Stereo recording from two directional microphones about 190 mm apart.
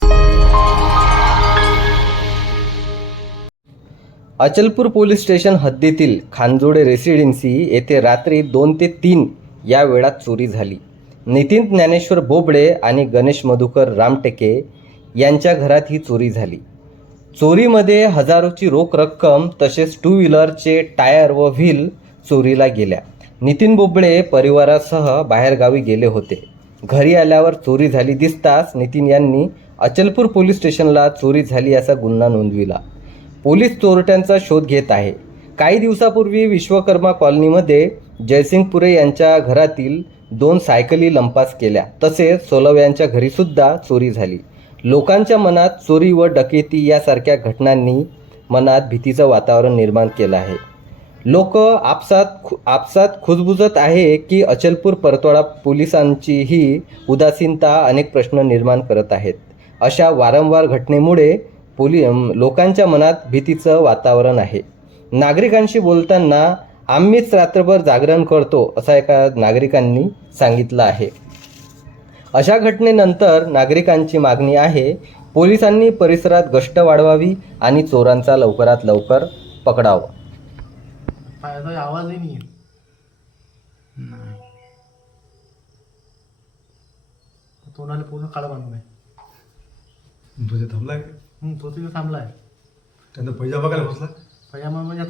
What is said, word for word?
Achalpur police station हद्दीतील Khanjode residency येथे रात्री दोन ते तीन या वेळात चोरी झाली. नितीन ज्ञानेश्वर बोबडे आणि गणेश मधुकर रामटेके यांच्या घरात ही चोरी झाली. चोरीमध्ये हजारोची रोख रक्कम तसेच टू व्हीलरचे टायर व व्हील चोरीला गेल्या. नितीन बोबडे परिवारासह बाहेरगावी गेले होते. घरी आल्यावर चोरी झाली दिसताच नितीन यांनी अचलपूर पोलीस स्टेशनला चोरी झाली असा गुन्हा नोंदविला. पोलीस चोरट्यांचा शोध घेत आहे. काही दिवसापूर्वी विश्वकर्मा कॉलनीमध्ये जयसिंगपुरे यांच्या घरातील दोन सायकली लंपास केल्या. तसेच सोलव यांच्या घरीसुद्धा चोरी झाली. लोकांच्या मनात चोरी व डकेती यासारख्या घटनांनी मनात भीतीचं वातावरण निर्माण केलं आहे. लोक आपसात आपसात खुजबुजत आहे की अचलपूर परतवाडा पोलिसांची ही उदासीनता अनेक प्रश्न निर्माण करत आहेत. अशा वारंवार घटनेमुळे पोली लोकांच्या मनात भीतीचं वातावरण आहे. नागरिकांशी बोलताना आम्हीच रात्रभर जागरण करतो असं एका नागरिकांनी सांगितलं आहे. अशा घटनेनंतर नागरिकांची मागणी आहे पोलिसांनी परिसरात गस्त वाढवावी आणि चोरांचा लवकरात लवकर पकडावा. आवाजही नाही. तोंडाला पूर्ण काळा बांधून आहे. तुझे थांबलाय तो तिथे थांबलाय. त्यांना पैजा बघायला बसला. पैजामा म्हणजे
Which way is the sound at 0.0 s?
Centre (ahead or behind).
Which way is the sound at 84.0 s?
5° right (ahead or behind).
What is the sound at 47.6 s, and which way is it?
Speech, 35° right (ahead or behind).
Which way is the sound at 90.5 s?
Centre (ahead or behind).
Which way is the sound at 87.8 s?
5° right (ahead or behind).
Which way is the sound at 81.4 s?
5° right (ahead or behind).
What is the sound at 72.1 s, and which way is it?
A man's voice, 35° right (ahead or behind).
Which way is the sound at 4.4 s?
30° right (ahead or behind).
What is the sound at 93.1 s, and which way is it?
Speech, centre (ahead or behind).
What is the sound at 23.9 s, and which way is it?
Speech, 35° right (ahead or behind).